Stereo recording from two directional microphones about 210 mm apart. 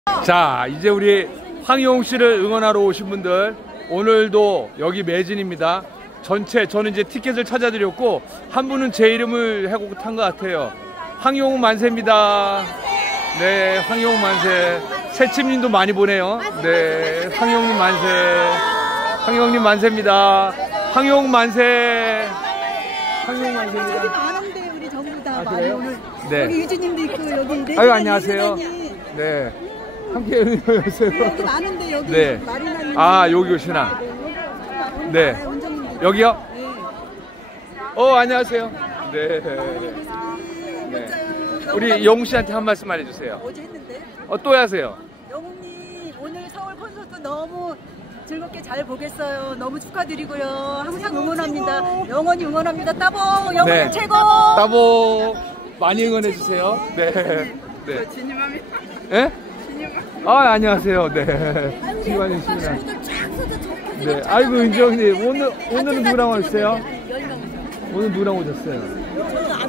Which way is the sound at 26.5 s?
45° left (ahead or behind).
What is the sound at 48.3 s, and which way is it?
Speech, 10° right (ahead or behind).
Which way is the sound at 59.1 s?
Centre (ahead or behind).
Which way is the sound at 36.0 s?
5° right (ahead or behind).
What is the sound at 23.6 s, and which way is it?
Speech, 10° left (ahead or behind).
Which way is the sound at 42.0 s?
5° left (ahead or behind).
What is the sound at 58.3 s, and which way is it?
Speech, 50° left (ahead or behind).